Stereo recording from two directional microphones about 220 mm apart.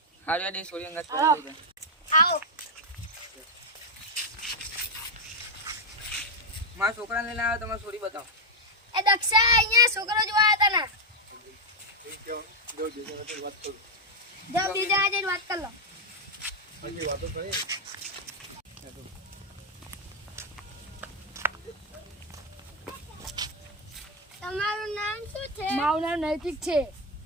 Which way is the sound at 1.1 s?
15° right (ahead or behind).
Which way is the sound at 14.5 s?
10° right (ahead or behind).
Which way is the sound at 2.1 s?
35° left (ahead or behind).